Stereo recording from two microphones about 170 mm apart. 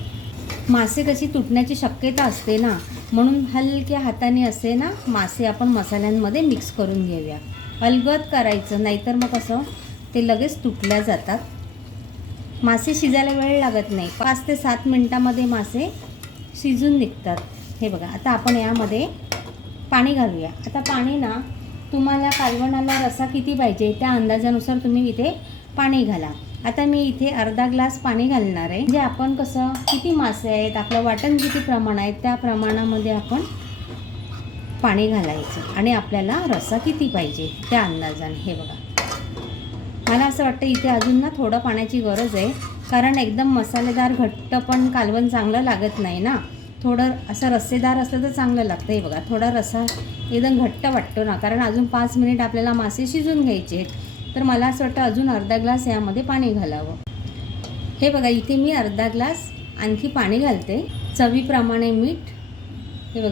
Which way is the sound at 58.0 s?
55° left (ahead or behind).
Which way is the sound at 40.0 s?
50° left (ahead or behind).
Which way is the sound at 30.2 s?
40° left (ahead or behind).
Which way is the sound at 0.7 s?
45° left (ahead or behind).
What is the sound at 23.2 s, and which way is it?
A woman's voice, 40° left (ahead or behind).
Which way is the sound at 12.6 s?
50° left (ahead or behind).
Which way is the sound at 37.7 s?
50° left (ahead or behind).